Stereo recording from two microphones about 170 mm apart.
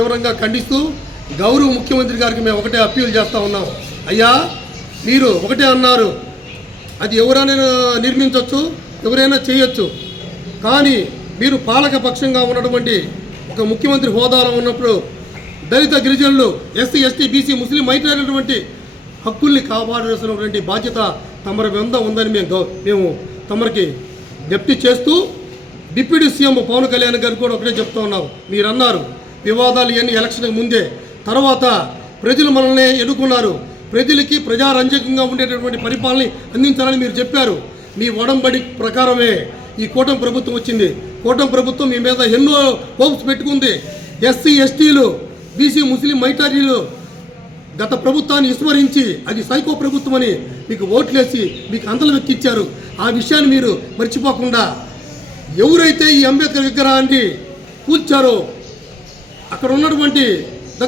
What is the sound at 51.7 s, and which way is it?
A man's voice, 20° right (ahead or behind).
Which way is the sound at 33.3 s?
15° right (ahead or behind).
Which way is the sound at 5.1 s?
20° right (ahead or behind).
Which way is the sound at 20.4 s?
10° right (ahead or behind).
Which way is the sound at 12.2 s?
20° right (ahead or behind).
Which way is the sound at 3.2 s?
20° right (ahead or behind).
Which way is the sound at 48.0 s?
15° right (ahead or behind).